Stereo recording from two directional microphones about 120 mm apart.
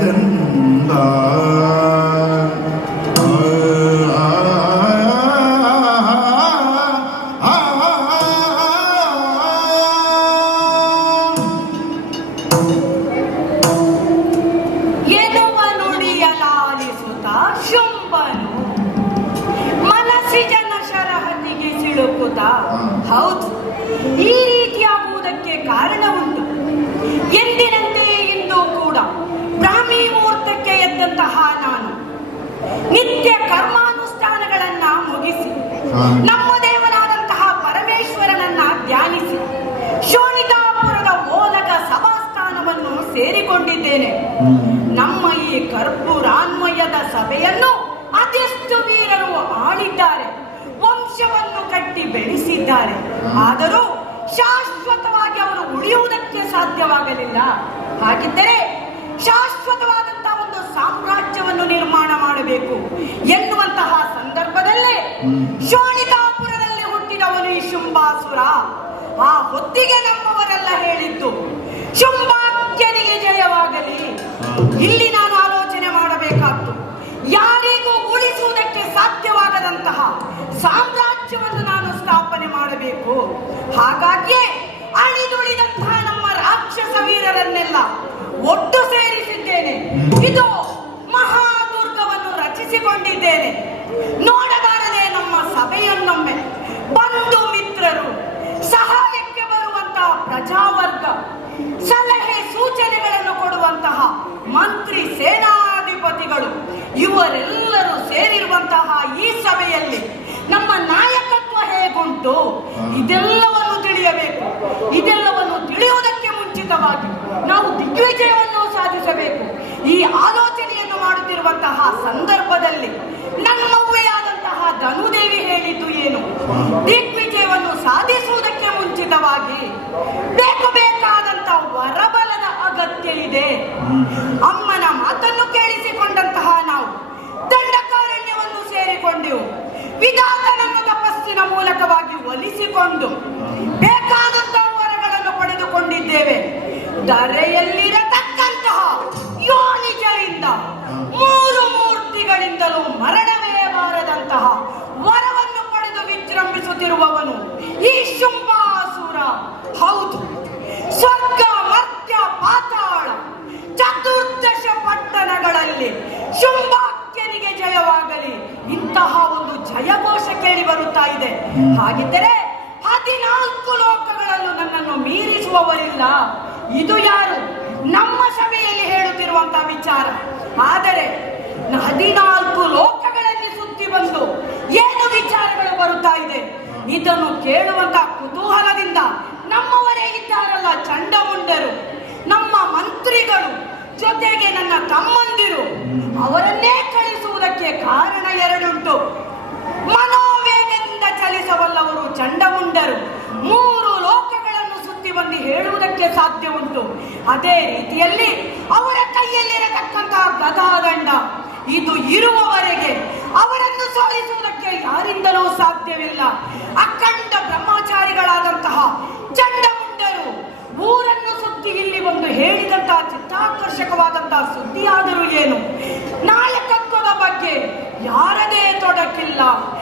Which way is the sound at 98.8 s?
25° right (ahead or behind).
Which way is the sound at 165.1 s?
25° right (ahead or behind).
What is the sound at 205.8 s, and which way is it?
Speech, 25° right (ahead or behind).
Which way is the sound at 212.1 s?
25° right (ahead or behind).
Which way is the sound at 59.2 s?
25° right (ahead or behind).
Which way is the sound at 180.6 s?
25° right (ahead or behind).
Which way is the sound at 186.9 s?
25° right (ahead or behind).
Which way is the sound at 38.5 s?
20° right (ahead or behind).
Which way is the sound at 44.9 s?
25° right (ahead or behind).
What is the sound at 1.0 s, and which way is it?
Music, 25° right (ahead or behind).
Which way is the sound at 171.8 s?
25° right (ahead or behind).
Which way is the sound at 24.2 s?
20° right (ahead or behind).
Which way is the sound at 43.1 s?
20° right (ahead or behind).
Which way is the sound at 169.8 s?
25° right (ahead or behind).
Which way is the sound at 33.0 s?
20° right (ahead or behind).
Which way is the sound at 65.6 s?
25° right (ahead or behind).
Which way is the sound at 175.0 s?
25° right (ahead or behind).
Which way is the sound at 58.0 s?
25° right (ahead or behind).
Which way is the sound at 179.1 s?
25° right (ahead or behind).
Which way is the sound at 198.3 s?
20° right (ahead or behind).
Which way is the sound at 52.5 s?
25° right (ahead or behind).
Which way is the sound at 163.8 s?
25° right (ahead or behind).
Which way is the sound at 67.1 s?
25° right (ahead or behind).